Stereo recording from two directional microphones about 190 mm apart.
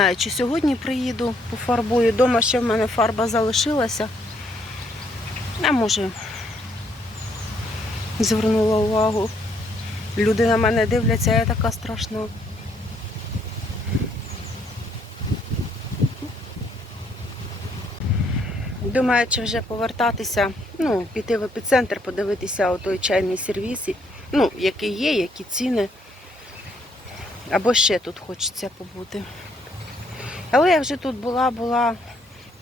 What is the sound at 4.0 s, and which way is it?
Speech, 5° left (ahead or behind).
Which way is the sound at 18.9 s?
5° right (ahead or behind).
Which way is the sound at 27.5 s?
5° right (ahead or behind).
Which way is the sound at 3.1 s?
15° left (ahead or behind).